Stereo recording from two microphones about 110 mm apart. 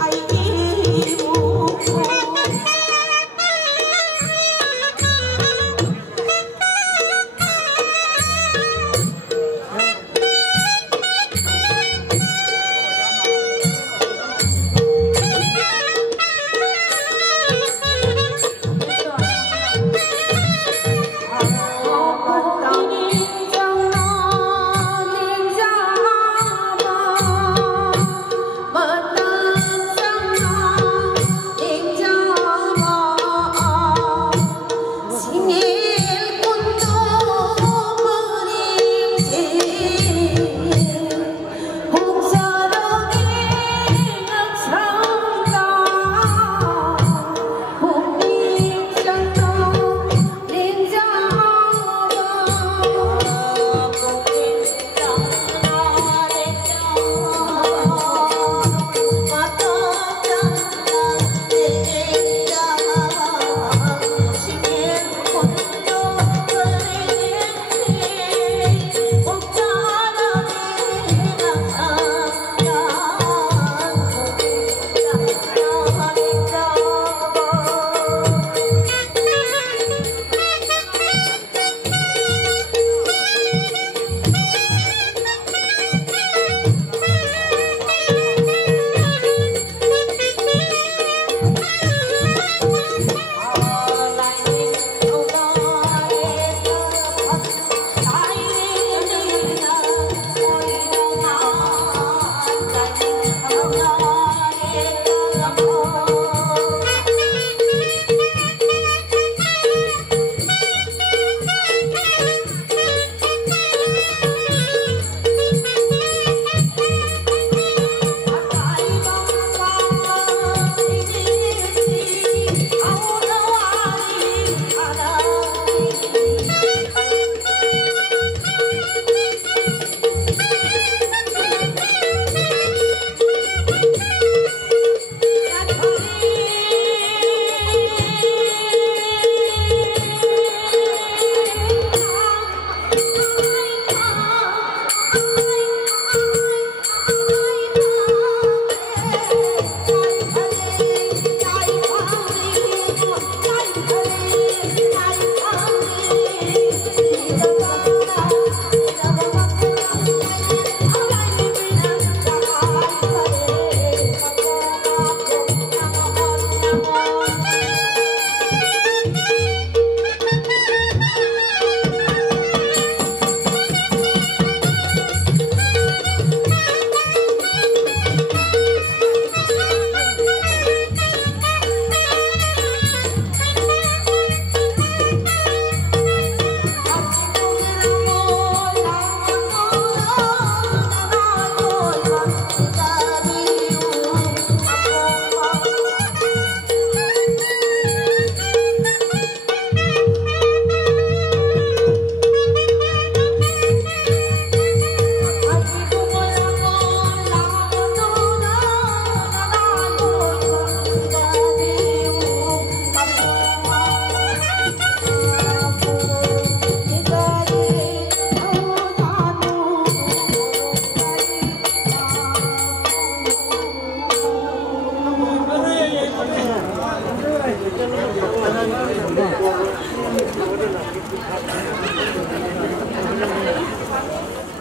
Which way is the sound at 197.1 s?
45° left (ahead or behind).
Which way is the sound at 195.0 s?
20° left (ahead or behind).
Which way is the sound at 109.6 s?
50° left (ahead or behind).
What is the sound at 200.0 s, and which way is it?
Music, 10° left (ahead or behind).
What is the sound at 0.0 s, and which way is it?
Music, 25° left (ahead or behind).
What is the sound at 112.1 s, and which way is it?
Music, 45° left (ahead or behind).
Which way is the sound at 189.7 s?
30° right (ahead or behind).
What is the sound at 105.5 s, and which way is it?
Music, 50° left (ahead or behind).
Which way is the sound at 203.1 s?
50° left (ahead or behind).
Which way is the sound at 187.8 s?
50° left (ahead or behind).